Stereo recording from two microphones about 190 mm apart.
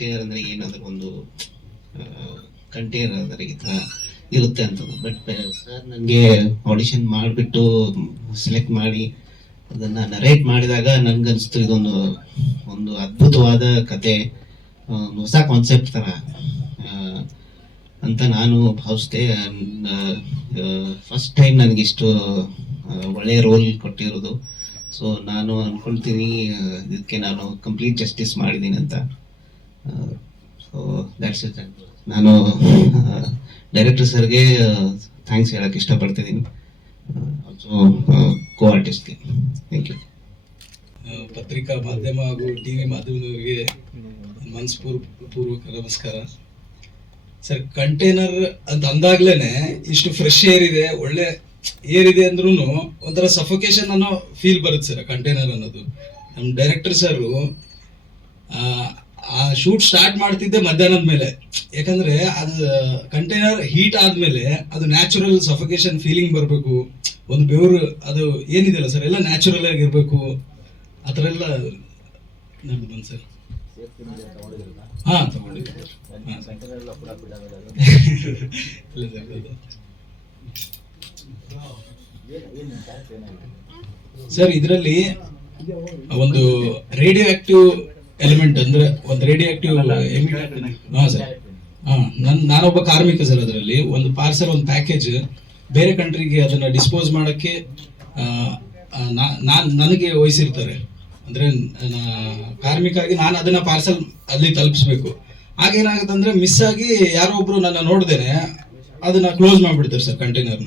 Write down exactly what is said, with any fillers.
Container ಅಂದರೆ ಏನಾದರೂ ಒಂದು ಕಂಟೈನರ್ ಅಂದರೆ ಈ ಥರ ಇರುತ್ತೆ ಅಂತ. ಬಟ್ ಸರ್ ನನಗೆ ಆಡಿಷನ್ ಮಾಡಿಬಿಟ್ಟು ಸೆಲೆಕ್ಟ್ ಮಾಡಿ ಅದನ್ನು ನರೇಟ್ ಮಾಡಿದಾಗ ನನಗನ್ನಿಸ್ತು ಇದೊಂದು ಒಂದು ಅದ್ಭುತವಾದ ಕತೆ, ಒಂದು ಹೊಸ ಕಾನ್ಸೆಪ್ಟ್ ಥರ ಅಂತ ನಾನು ಭಾವಿಸ್ದೆ. ಫಸ್ಟ್ ಟೈಮ್ ನನಗಿಷ್ಟು ಒಳ್ಳೆಯ ರೋಲ್ ಕೊಟ್ಟಿರೋದು. ಸೊ ನಾನು ಅಂದ್ಕೊಳ್ತೀನಿ ಇದಕ್ಕೆ ನಾನು ಕಂಪ್ಲೀಟ್ ಜಸ್ಟಿಸ್ ಮಾಡಿದ್ದೀನಿ ಅಂತ. So that's it. ನಾನು ಡೈರೆಕ್ಟರ್ ಸರ್ಗೆ ಥ್ಯಾಂಕ್ಸ್ ಹೇಳೋಕ್ಕೆ ಇಷ್ಟಪಡ್ತಿದ್ದೀನಿ, ಆಲ್ಸೋ ಕೋ ಆರ್ಟಿಸ್ಟ್ಗೆ ಥ್ಯಾಂಕ್ ಯು. ಪತ್ರಿಕಾ ಮಾಧ್ಯಮ ಹಾಗೂ ಟಿ ವಿ ಮಾಧ್ಯಮದವರಿಗೆ ಮನಸ್ಪೂರ್ ಪೂರ್ವಕ ನಮಸ್ಕಾರ. ಸರ್, ಕಂಟೈನರ್ ಅಂತ ಅಂದಾಗ್ಲೇನೆ ಇಷ್ಟು ಫ್ರೆಶ್ ಏರ್ ಇದೆ, ಒಳ್ಳೆ ಏರ್ ಇದೆ ಅಂದ್ರೂ ಒಂಥರ ಸಫೋಕೇಶನ್ ಅನ್ನೋ ಫೀಲ್ ಬರುತ್ತೆ ಸರ್ ಕಂಟೈನರ್ ಅನ್ನೋದು. ನಮ್ಮ ಡೈರೆಕ್ಟರ್ ಸರ್ ಆ ಶೂಟ್ ಸ್ಟಾರ್ಟ್ ಮಾಡ್ತಿದ್ದೆ ಮಧ್ಯಾಹ್ನದ ಮೇಲೆ, ಯಾಕಂದ್ರೆ ಅದು ಕಂಟೈನರ್ ಹೀಟ್ ಆದ್ಮೇಲೆ ಅದು ನ್ಯಾಚುರಲ್ ಸಫೋಕೇಶನ್ ಫೀಲಿಂಗ್ ಬರಬೇಕು, ಒಂದು ಬೆವರು ಅದು ಏನಿದೆಯಲ್ಲ ಸರ್ ಎಲ್ಲ ನ್ಯಾಚುರಲ್ ಆಗಿರ್ಬೇಕು, ಆ ಥರ ಎಲ್ಲ ನಮ್ದು ಬಂದು ಸರ್. ಹಾ ತಗೊಂಡಿದ್ದೆ ಸರ್. ಇದರಲ್ಲಿ ಒಂದು ರೇಡಿಯೋ ಆಕ್ಟಿವ್ ಎಲಿಮೆಂಟ್ ಅಂದ್ರೆ ಒಂದು ರೇಡಿಯೋ ಆಕ್ಟಿವ್ ಹಾ ಸರ್. ಹಾ ನನ್ ನಾನೊಬ್ಬ ಕಾರ್ಮಿಕ ಸರ್. ಅದರಲ್ಲಿ ಒಂದು ಪಾರ್ಸಲ್, ಒಂದು ಪ್ಯಾಕೇಜ್ ಬೇರೆ ಕಂಟ್ರಿಗೆ ಅದನ್ನ ಡಿಸ್ಪೋಸ್ ಮಾಡಕ್ಕೆ ನಾನ್ ನನಗೆ ವಹಿಸಿರ್ತಾರೆ. ಅಂದ್ರೆ ಕಾರ್ಮಿಕ ಆಗಿ ನಾನು ಅದನ್ನ ಪಾರ್ಸಲ್ ಅಲ್ಲಿ ತಲುಪಿಸ್ಬೇಕು. ಆಗೇನಾಗುತ್ತೆ ಅಂದ್ರೆ ಮಿಸ್ ಆಗಿ ಯಾರೋ ಒಬ್ರು ನನ್ನ ನೋಡ್ದೇನೆ ಅದನ್ನ ಕ್ಲೋಸ್ ಮಾಡ್ಬಿಡ್ತಾರೆ ಸರ್ ಕಂಟೈನರ್ನ.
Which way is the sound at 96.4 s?
30° right (ahead or behind).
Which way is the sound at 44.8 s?
30° right (ahead or behind).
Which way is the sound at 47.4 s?
30° right (ahead or behind).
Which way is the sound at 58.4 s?
30° right (ahead or behind).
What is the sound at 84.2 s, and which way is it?
A man's voice, 30° right (ahead or behind).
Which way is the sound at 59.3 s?
30° right (ahead or behind).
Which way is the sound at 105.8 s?
30° right (ahead or behind).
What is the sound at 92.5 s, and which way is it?
A man's voice, 30° right (ahead or behind).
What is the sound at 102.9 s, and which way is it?
A man's voice, 30° right (ahead or behind).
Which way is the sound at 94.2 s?
30° right (ahead or behind).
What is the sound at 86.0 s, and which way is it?
A man's voice, 30° right (ahead or behind).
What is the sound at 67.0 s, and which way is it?
A man's voice, 30° right (ahead or behind).